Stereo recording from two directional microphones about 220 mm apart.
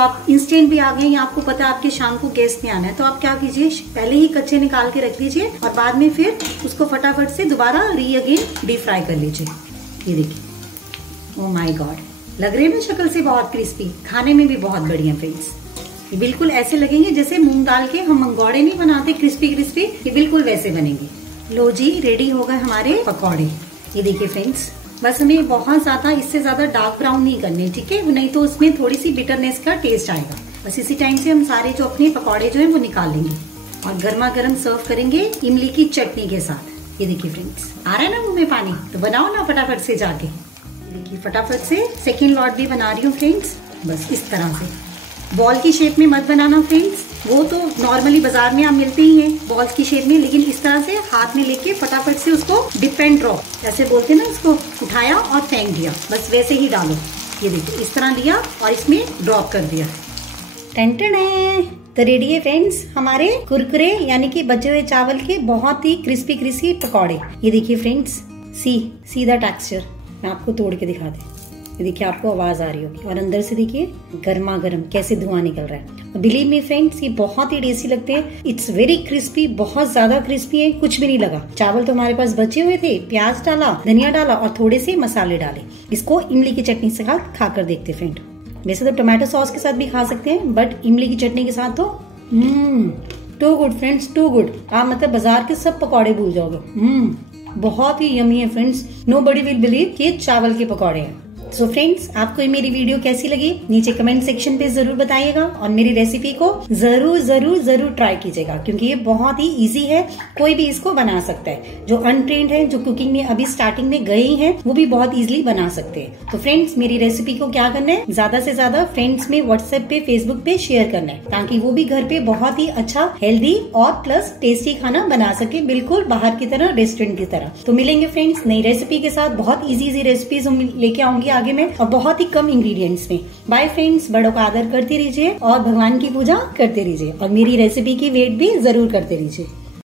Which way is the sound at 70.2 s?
30° right (ahead or behind).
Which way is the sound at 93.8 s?
35° right (ahead or behind).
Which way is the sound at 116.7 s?
35° right (ahead or behind).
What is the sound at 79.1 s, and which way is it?
A woman's voice, 30° right (ahead or behind).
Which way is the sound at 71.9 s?
35° right (ahead or behind).